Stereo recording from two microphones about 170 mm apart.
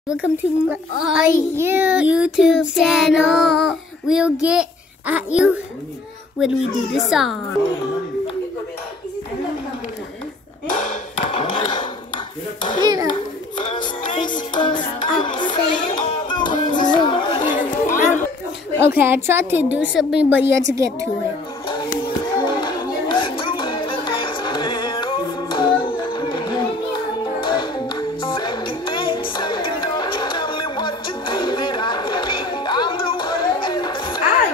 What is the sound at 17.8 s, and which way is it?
Chatter, 50° left (ahead or behind).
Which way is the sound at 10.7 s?
50° left (ahead or behind).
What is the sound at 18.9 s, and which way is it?
A woman's voice, 15° right (ahead or behind).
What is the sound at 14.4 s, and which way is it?
Music, 25° left (ahead or behind).